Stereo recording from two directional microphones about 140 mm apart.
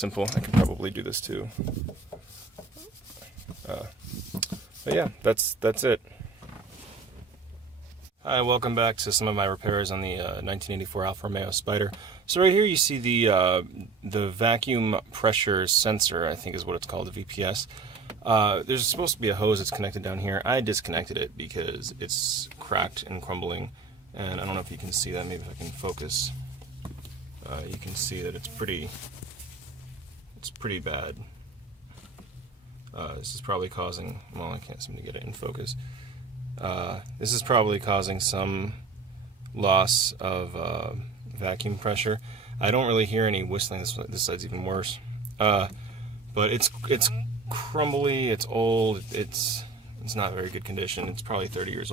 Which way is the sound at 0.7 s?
15° right (ahead or behind).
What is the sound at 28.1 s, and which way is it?
Speech, 15° right (ahead or behind).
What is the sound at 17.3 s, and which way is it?
Speech, 35° right (ahead or behind).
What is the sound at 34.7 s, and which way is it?
Speech, 35° right (ahead or behind).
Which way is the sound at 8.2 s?
35° right (ahead or behind).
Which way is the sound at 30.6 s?
30° right (ahead or behind).